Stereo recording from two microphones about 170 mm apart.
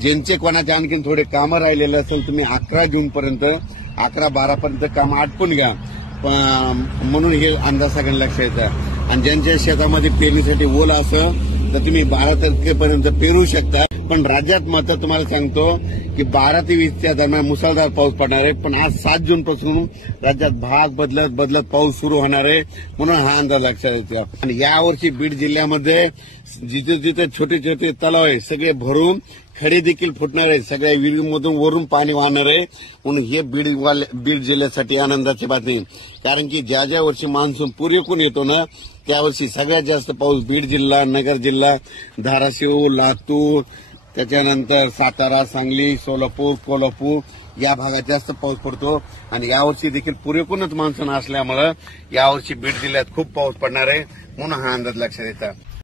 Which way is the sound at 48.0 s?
25° left (ahead or behind).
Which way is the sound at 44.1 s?
40° left (ahead or behind).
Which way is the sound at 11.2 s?
40° left (ahead or behind).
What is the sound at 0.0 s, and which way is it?
A man's voice, 30° left (ahead or behind).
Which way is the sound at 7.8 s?
55° left (ahead or behind).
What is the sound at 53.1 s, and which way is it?
A man's voice, 15° right (ahead or behind).